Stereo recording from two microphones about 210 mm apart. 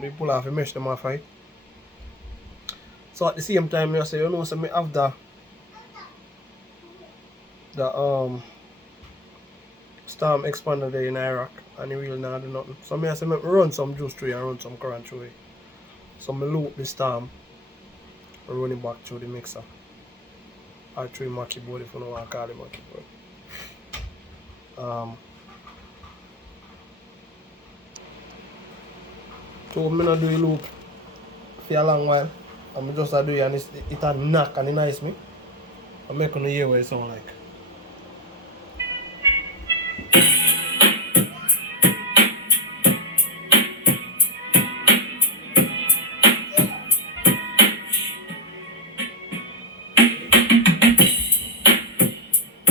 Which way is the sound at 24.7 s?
10° right (ahead or behind).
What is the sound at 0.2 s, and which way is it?
Speech, 10° right (ahead or behind).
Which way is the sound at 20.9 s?
10° right (ahead or behind).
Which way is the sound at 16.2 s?
10° right (ahead or behind).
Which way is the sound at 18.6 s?
10° right (ahead or behind).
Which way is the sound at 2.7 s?
15° right (ahead or behind).